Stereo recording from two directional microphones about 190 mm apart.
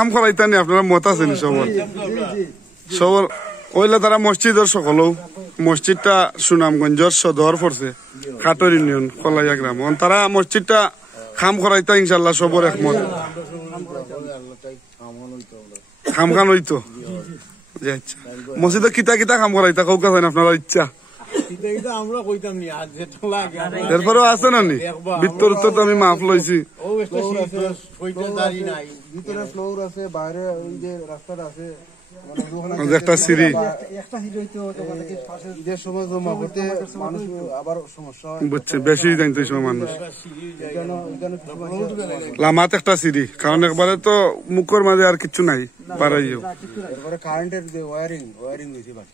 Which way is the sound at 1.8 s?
40° left (ahead or behind).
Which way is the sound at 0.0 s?
10° left (ahead or behind).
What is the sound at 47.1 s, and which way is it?
Speech, 50° left (ahead or behind).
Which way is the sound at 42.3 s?
5° left (ahead or behind).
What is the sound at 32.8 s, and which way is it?
A man's voice, centre (ahead or behind).